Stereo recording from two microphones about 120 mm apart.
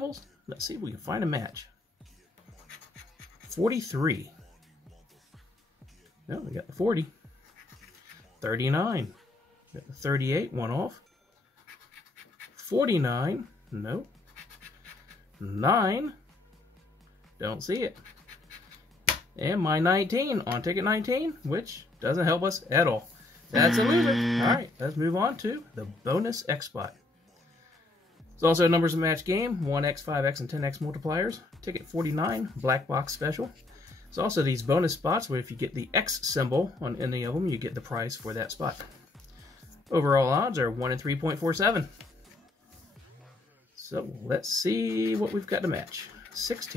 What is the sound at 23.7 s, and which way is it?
Speech, centre (ahead or behind).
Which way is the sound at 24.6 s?
30° right (ahead or behind).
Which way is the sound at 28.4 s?
25° right (ahead or behind).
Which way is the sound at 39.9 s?
25° right (ahead or behind).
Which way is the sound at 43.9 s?
25° right (ahead or behind).